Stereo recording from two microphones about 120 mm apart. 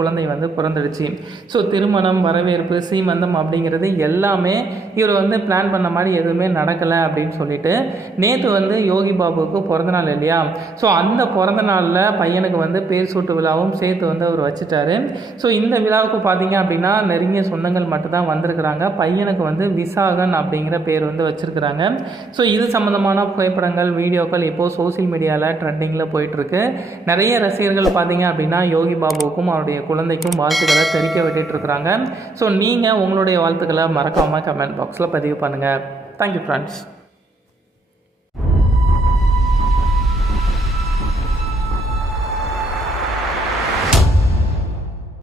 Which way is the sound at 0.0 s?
35° right (ahead or behind).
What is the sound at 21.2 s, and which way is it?
A man's voice, 40° right (ahead or behind).